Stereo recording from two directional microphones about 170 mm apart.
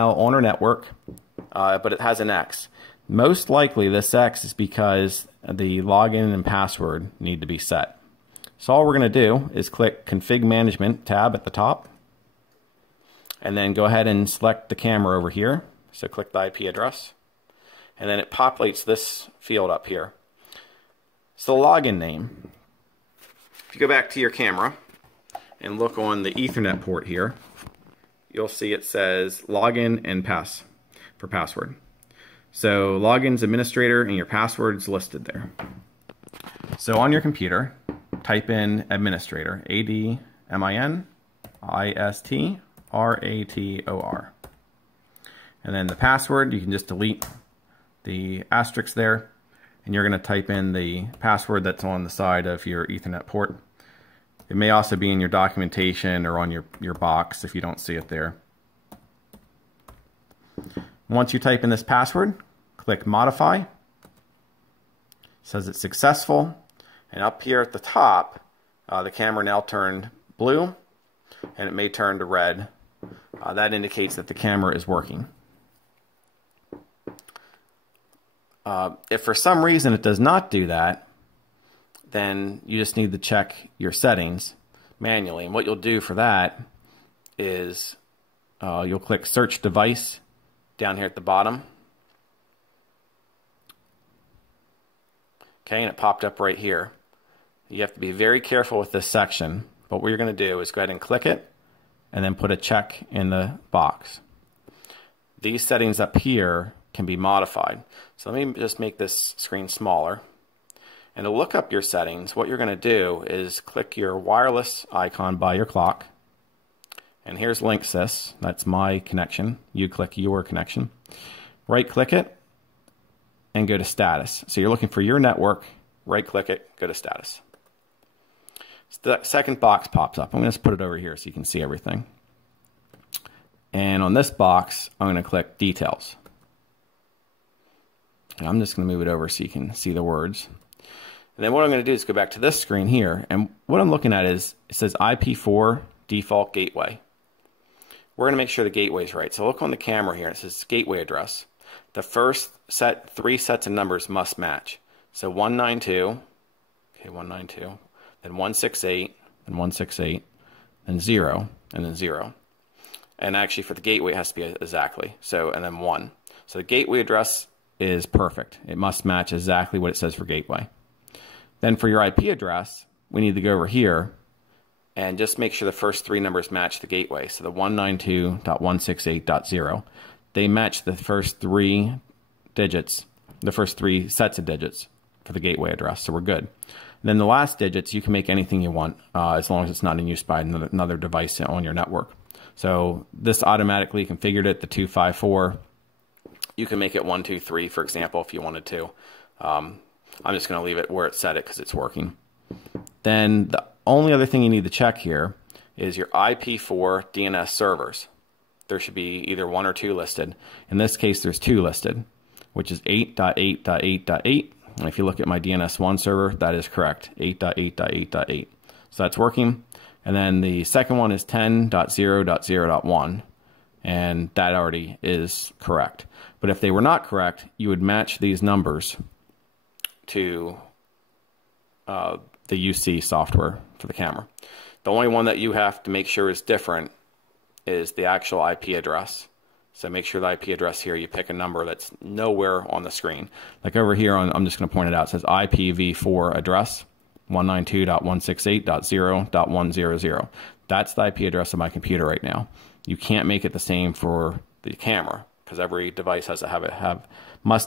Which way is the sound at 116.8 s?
35° left (ahead or behind).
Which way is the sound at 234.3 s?
35° left (ahead or behind).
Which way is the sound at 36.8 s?
5° left (ahead or behind).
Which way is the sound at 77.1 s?
25° left (ahead or behind).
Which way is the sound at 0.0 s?
40° left (ahead or behind).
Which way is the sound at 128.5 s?
30° left (ahead or behind).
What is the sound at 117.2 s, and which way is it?
Speech, 30° left (ahead or behind).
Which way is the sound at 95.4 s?
30° left (ahead or behind).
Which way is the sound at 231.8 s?
35° left (ahead or behind).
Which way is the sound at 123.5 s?
35° left (ahead or behind).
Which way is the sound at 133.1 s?
35° left (ahead or behind).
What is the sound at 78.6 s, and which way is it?
Speech, 25° left (ahead or behind).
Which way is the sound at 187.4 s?
30° left (ahead or behind).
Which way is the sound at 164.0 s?
35° left (ahead or behind).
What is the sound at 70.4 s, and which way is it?
Speech, 20° left (ahead or behind).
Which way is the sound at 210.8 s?
30° left (ahead or behind).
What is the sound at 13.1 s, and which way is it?
Speech, 30° left (ahead or behind).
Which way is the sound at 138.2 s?
35° left (ahead or behind).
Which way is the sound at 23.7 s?
5° left (ahead or behind).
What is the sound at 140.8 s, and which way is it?
Speech, 35° left (ahead or behind).